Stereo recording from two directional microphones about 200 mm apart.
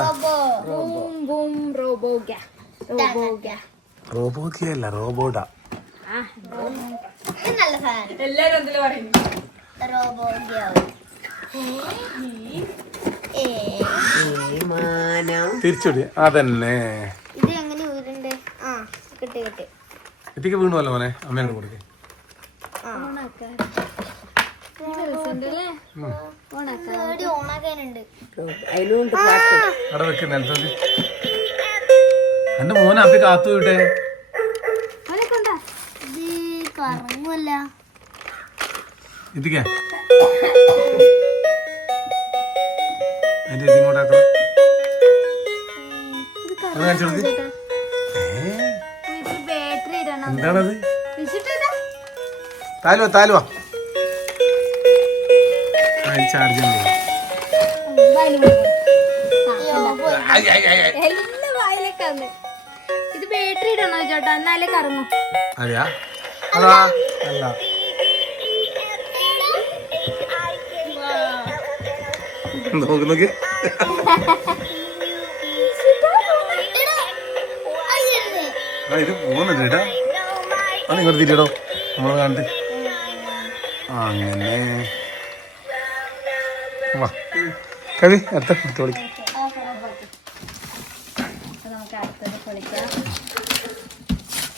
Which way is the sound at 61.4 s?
20° left (ahead or behind).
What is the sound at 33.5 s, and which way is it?
Dog, centre (ahead or behind).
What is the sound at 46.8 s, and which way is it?
Speech, 10° right (ahead or behind).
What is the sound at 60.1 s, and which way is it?
Speech, 20° right (ahead or behind).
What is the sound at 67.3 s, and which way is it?
Speech, 10° right (ahead or behind).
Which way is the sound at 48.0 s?
10° right (ahead or behind).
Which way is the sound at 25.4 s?
25° left (ahead or behind).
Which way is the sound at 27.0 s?
20° right (ahead or behind).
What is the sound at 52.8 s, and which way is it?
Speech, 15° right (ahead or behind).